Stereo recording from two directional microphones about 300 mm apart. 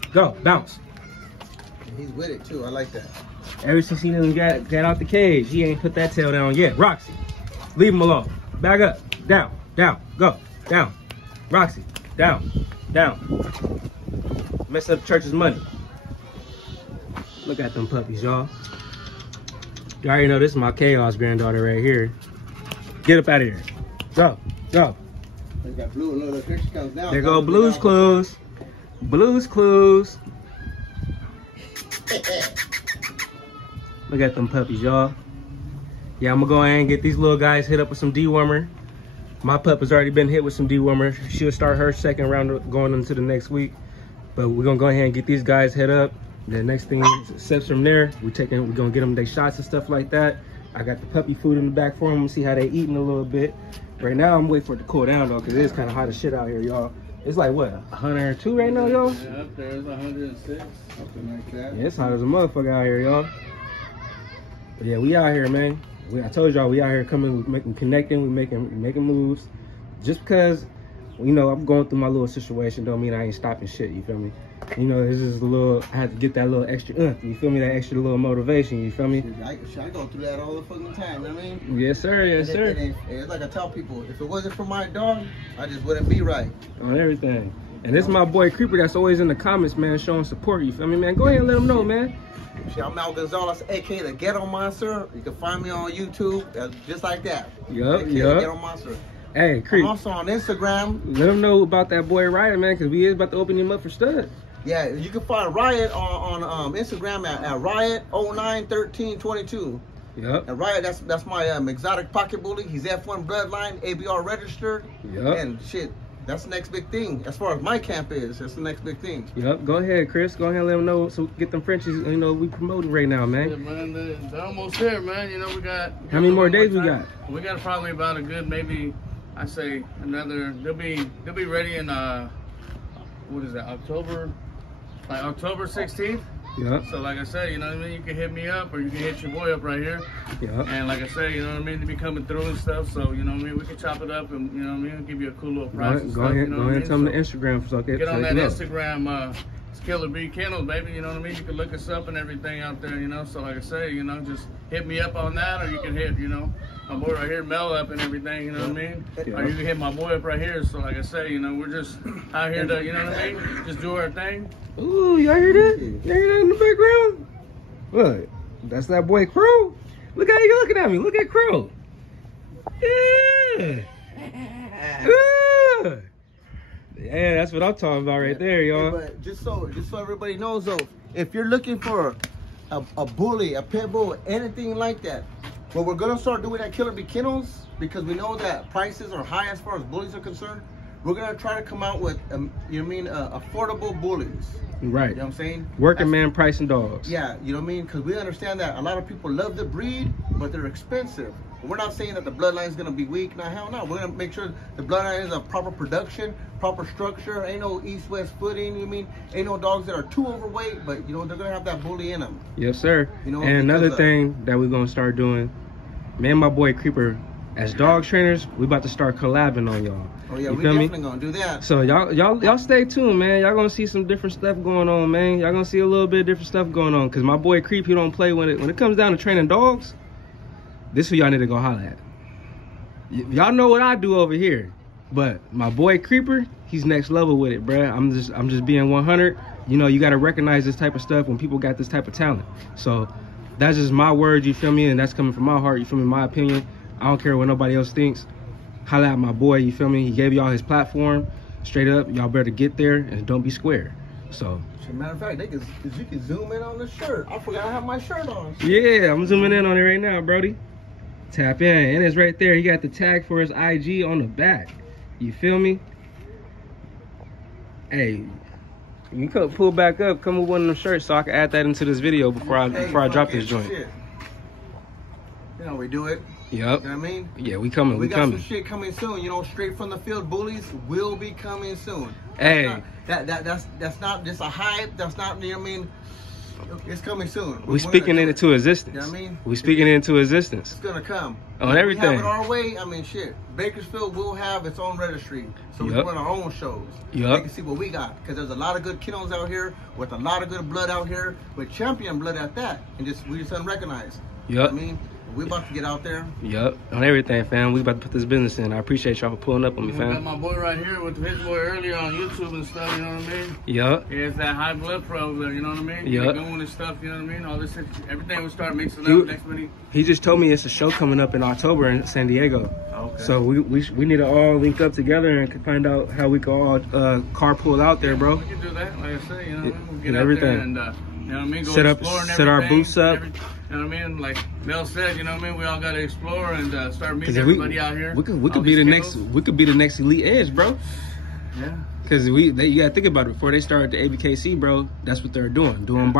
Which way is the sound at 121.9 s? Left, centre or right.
Left.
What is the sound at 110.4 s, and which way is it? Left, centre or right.
A man's voice, centre.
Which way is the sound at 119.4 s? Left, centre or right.
Left.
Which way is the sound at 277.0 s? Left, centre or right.
Centre.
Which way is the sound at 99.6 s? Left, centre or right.
Centre.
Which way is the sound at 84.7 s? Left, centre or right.
Centre.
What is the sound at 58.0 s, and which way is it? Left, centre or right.
Speech, centre.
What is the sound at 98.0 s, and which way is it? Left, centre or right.
A man's voice, centre.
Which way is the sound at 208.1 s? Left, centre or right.
Centre.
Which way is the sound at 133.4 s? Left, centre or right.
Centre.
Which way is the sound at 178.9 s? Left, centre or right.
Centre.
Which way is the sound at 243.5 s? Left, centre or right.
Centre.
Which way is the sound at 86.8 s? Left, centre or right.
Left.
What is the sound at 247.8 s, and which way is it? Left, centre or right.
A man's voice, centre.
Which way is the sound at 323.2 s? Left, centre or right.
Centre.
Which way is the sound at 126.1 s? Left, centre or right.
Left.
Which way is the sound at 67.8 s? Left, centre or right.
Centre.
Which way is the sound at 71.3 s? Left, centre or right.
Left.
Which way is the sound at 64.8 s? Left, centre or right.
Left.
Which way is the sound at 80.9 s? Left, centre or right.
Centre.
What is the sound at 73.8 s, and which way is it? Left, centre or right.
Speech, left.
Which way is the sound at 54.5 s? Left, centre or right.
Left.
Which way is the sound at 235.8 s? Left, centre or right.
Centre.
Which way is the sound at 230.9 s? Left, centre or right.
Centre.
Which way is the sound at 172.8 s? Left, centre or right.
Centre.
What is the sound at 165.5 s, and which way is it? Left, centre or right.
A man's voice, left.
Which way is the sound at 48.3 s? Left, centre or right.
Left.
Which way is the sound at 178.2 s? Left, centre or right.
Left.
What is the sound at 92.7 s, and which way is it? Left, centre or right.
A man's voice, centre.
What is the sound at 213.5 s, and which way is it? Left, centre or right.
A man's voice, left.